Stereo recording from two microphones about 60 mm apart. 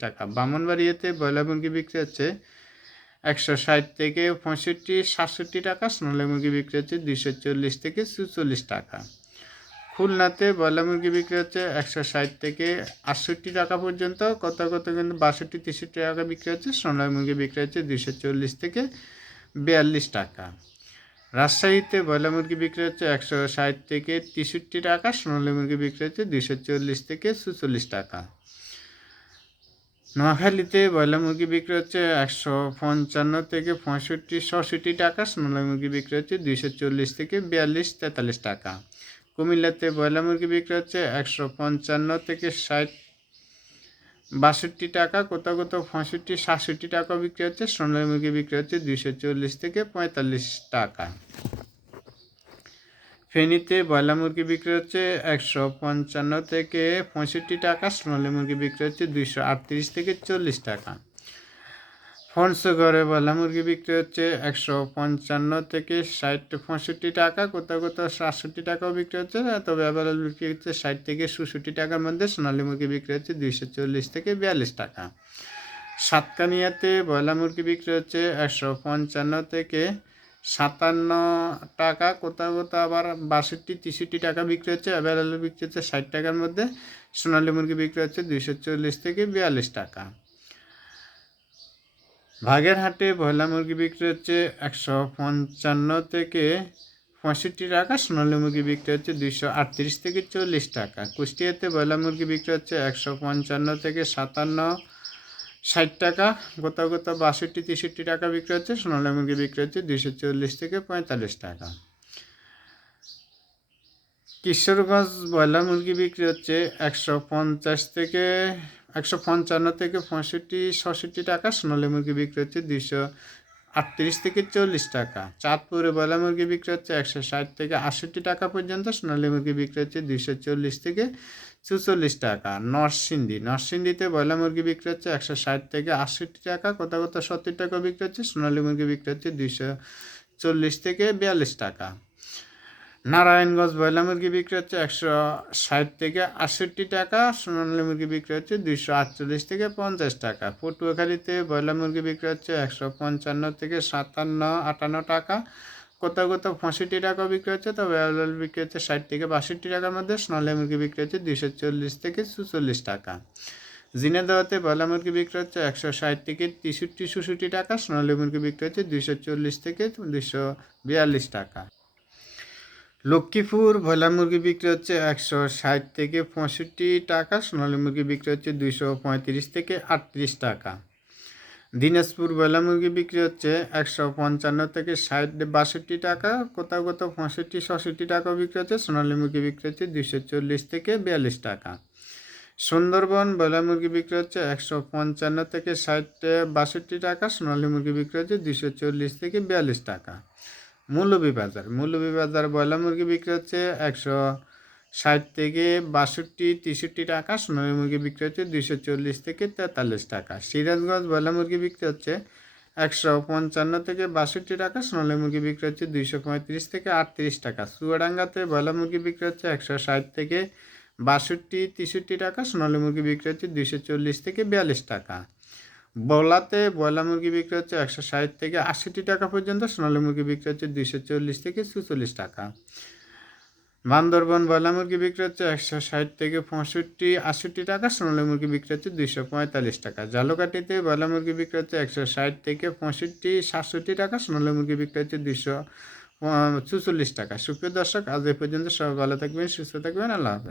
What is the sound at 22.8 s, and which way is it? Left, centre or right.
Speech, left.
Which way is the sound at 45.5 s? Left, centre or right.
Left.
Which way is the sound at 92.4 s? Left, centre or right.
Left.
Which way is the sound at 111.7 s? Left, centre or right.
Left.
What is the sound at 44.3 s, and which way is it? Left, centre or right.
Speech, left.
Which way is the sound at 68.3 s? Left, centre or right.
Left.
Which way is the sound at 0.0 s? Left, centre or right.
Centre.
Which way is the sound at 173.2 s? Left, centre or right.
Left.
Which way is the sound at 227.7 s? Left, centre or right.
Left.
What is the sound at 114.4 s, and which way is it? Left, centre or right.
Speech, left.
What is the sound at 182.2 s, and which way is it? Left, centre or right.
Speech, left.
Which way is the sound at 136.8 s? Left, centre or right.
Left.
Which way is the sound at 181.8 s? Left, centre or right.
Left.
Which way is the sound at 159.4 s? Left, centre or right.
Left.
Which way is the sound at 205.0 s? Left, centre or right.
Left.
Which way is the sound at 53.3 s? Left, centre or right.
Left.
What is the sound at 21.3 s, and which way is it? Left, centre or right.
Speech, left.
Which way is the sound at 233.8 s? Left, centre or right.
Left.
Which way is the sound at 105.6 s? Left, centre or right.
Left.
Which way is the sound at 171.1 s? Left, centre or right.
Left.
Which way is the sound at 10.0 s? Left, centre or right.
Left.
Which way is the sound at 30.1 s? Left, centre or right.
Left.